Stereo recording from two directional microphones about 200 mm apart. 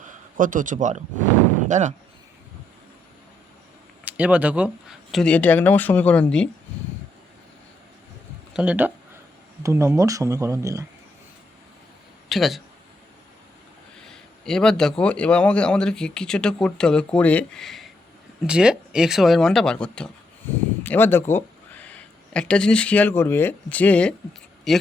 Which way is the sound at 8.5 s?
5° right (ahead or behind).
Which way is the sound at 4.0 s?
5° right (ahead or behind).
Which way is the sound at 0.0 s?
40° right (ahead or behind).